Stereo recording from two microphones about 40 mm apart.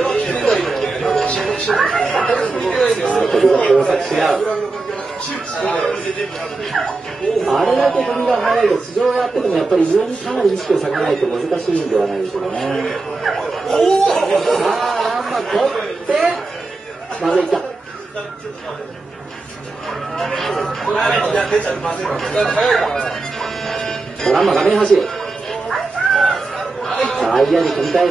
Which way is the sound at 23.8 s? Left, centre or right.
Centre.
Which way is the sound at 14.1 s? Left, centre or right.
Centre.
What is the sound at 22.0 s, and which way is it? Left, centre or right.
Speech, centre.